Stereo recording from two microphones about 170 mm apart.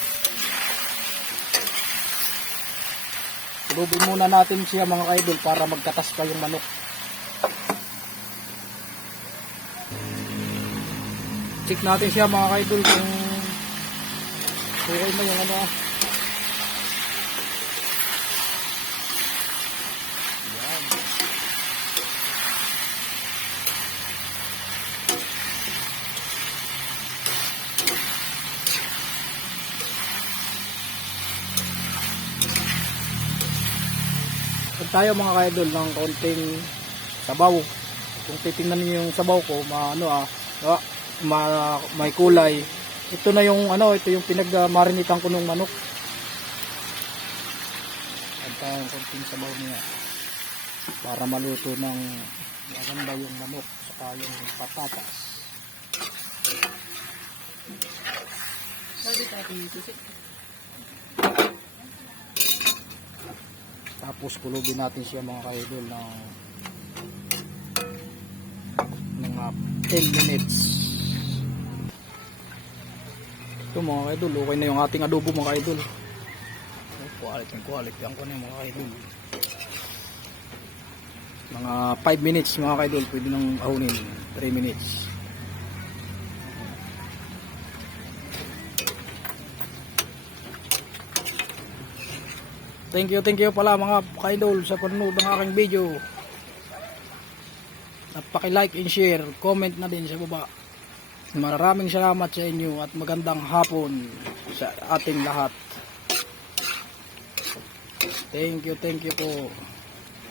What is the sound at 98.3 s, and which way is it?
Speech, 25° left (ahead or behind).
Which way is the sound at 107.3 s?
30° right (ahead or behind).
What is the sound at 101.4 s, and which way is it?
Speech, 25° left (ahead or behind).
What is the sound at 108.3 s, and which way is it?
Speech, 25° left (ahead or behind).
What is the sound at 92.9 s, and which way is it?
Speech, 20° left (ahead or behind).